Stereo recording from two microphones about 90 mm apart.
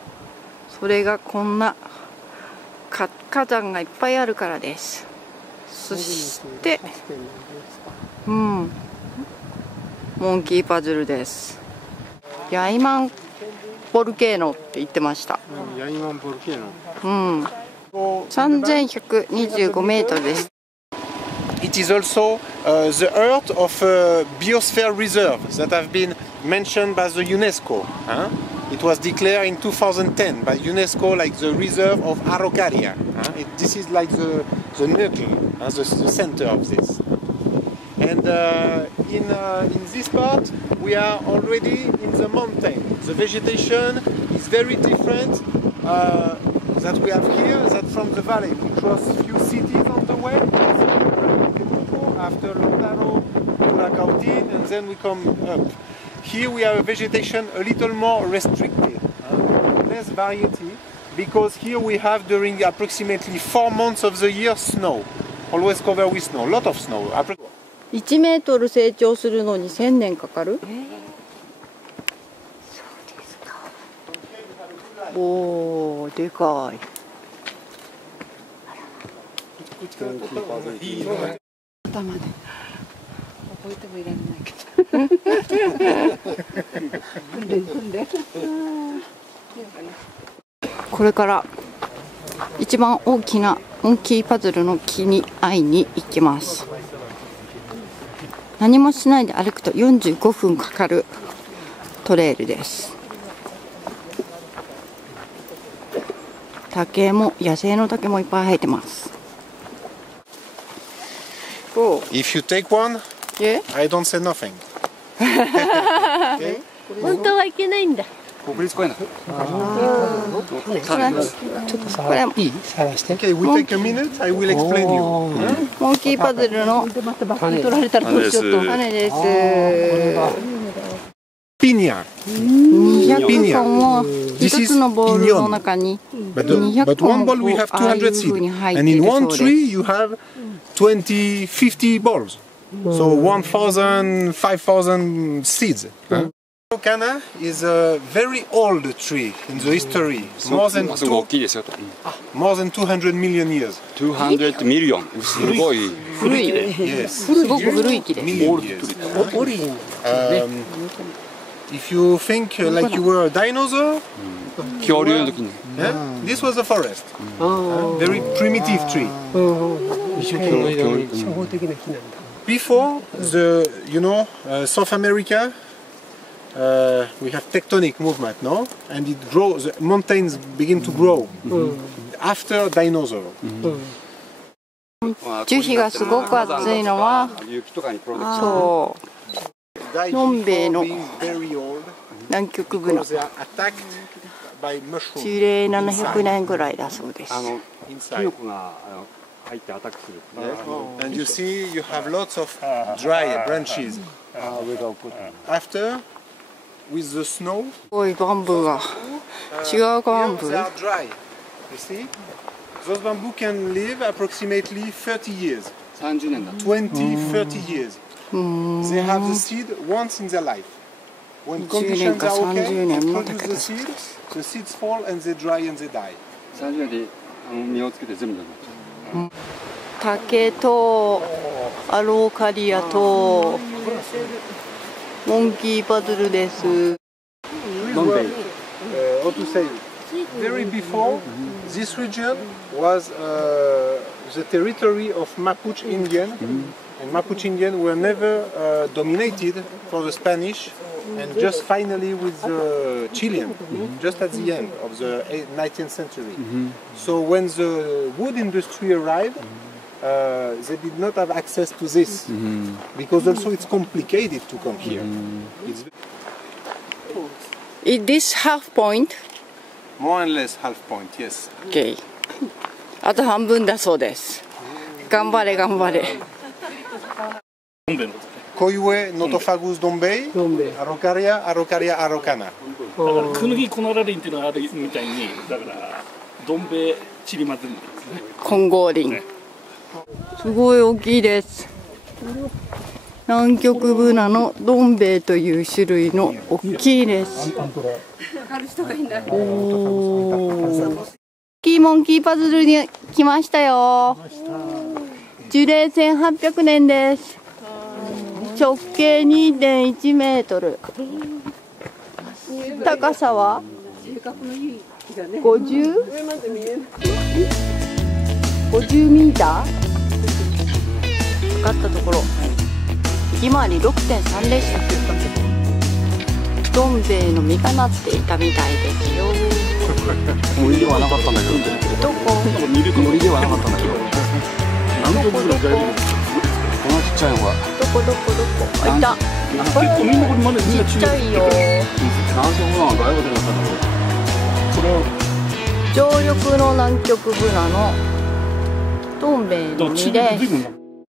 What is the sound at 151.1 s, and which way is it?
Speech, 20° left (ahead or behind).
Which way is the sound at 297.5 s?
15° left (ahead or behind).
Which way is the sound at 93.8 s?
5° left (ahead or behind).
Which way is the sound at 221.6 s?
5° left (ahead or behind).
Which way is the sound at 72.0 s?
20° left (ahead or behind).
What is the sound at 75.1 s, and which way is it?
Speech, 10° left (ahead or behind).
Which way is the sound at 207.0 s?
5° left (ahead or behind).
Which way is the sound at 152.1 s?
5° left (ahead or behind).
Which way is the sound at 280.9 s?
5° left (ahead or behind).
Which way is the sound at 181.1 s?
15° left (ahead or behind).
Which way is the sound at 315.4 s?
10° left (ahead or behind).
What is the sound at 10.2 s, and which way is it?
Speech, 5° left (ahead or behind).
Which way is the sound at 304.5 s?
15° left (ahead or behind).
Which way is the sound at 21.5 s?
5° left (ahead or behind).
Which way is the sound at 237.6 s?
10° left (ahead or behind).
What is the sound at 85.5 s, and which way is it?
Speech, 10° left (ahead or behind).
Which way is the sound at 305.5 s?
5° left (ahead or behind).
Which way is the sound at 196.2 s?
10° left (ahead or behind).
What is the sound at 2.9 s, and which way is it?
Speech, 5° left (ahead or behind).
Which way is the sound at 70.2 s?
25° left (ahead or behind).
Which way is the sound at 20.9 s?
25° left (ahead or behind).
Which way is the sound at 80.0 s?
10° left (ahead or behind).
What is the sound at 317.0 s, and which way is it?
Music, centre (ahead or behind).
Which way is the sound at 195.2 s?
5° left (ahead or behind).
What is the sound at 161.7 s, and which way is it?
Speech, 5° left (ahead or behind).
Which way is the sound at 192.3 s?
10° left (ahead or behind).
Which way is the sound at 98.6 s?
5° left (ahead or behind).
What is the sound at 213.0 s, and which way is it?
Speech, 5° left (ahead or behind).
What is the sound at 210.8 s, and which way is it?
Speech, 5° left (ahead or behind).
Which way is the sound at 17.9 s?
20° left (ahead or behind).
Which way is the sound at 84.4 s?
10° left (ahead or behind).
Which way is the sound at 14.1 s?
5° left (ahead or behind).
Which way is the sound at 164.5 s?
20° left (ahead or behind).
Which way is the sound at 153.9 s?
20° left (ahead or behind).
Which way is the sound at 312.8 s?
10° left (ahead or behind).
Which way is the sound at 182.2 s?
5° left (ahead or behind).